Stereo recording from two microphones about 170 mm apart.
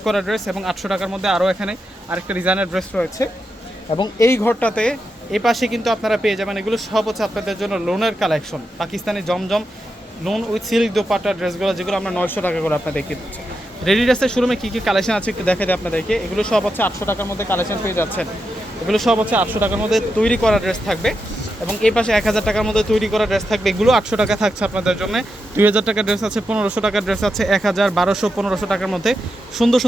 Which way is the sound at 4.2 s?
15° left (ahead or behind).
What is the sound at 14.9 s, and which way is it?
Speech, 5° left (ahead or behind).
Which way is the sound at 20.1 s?
5° left (ahead or behind).